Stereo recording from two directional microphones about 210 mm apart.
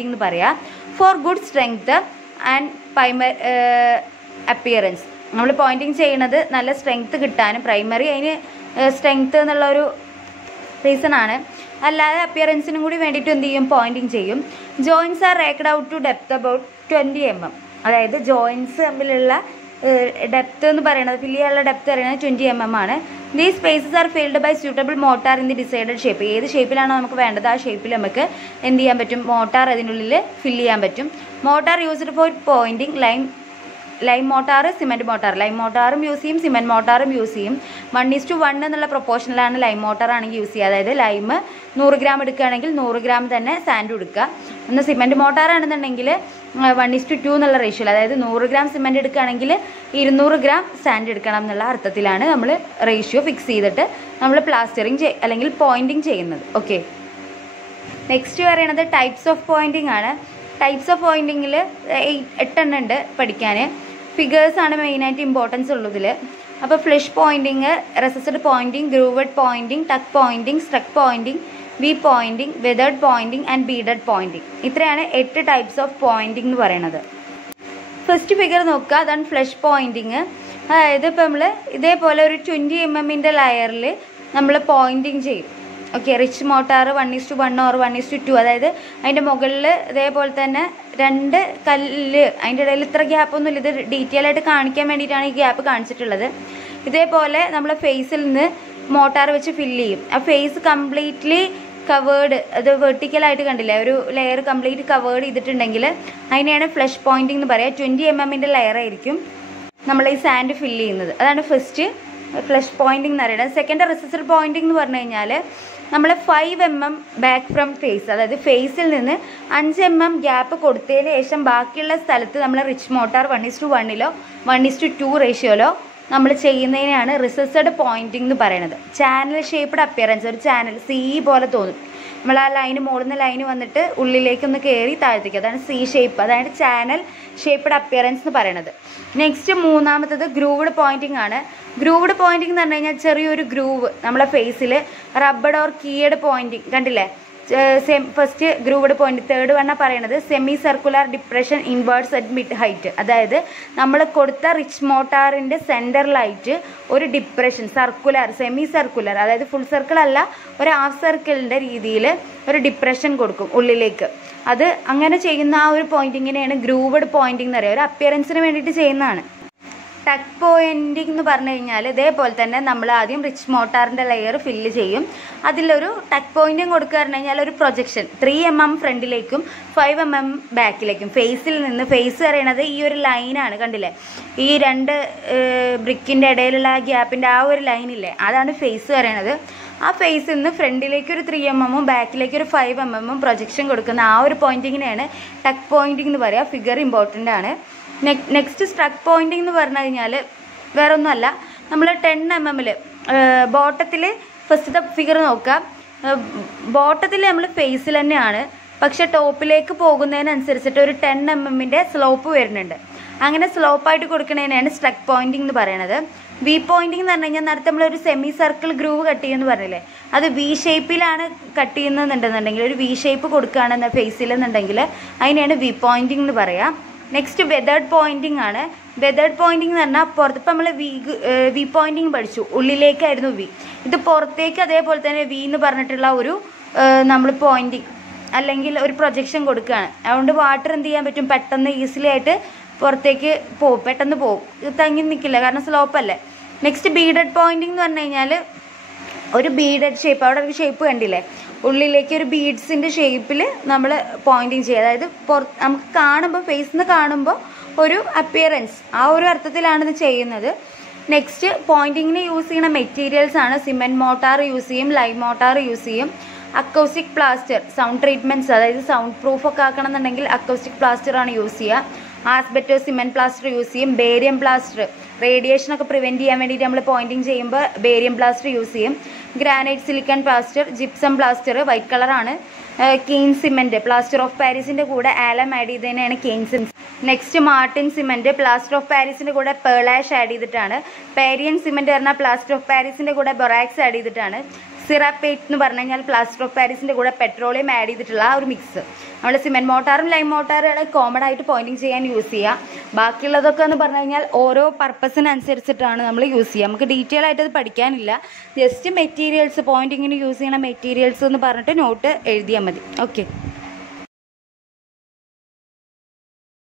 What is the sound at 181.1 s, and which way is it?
A woman's voice, 5° right (ahead or behind).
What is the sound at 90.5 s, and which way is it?
A woman's voice, centre (ahead or behind).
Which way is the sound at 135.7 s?
5° left (ahead or behind).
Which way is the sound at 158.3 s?
5° right (ahead or behind).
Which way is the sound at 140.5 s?
Centre (ahead or behind).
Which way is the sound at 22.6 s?
5° right (ahead or behind).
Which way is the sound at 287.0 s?
5° right (ahead or behind).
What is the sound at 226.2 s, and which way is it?
A woman's voice, 5° right (ahead or behind).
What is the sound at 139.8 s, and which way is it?
Speech, 15° right (ahead or behind).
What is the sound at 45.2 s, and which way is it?
A woman's voice, 5° left (ahead or behind).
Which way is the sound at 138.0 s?
5° left (ahead or behind).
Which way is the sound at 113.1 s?
5° right (ahead or behind).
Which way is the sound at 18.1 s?
10° right (ahead or behind).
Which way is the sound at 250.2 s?
Centre (ahead or behind).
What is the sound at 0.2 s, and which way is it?
A woman's voice, 5° right (ahead or behind).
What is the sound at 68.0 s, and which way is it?
A woman's voice, centre (ahead or behind).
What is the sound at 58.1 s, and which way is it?
A woman's voice, 10° right (ahead or behind).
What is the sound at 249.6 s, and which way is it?
A woman's voice, 15° right (ahead or behind).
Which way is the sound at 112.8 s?
10° right (ahead or behind).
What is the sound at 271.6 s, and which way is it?
A woman's voice, centre (ahead or behind).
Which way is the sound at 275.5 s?
Centre (ahead or behind).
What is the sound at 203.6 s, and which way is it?
A woman's voice, 5° right (ahead or behind).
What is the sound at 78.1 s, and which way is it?
A woman's voice, 5° right (ahead or behind).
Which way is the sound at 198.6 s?
5° right (ahead or behind).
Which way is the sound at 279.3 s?
Centre (ahead or behind).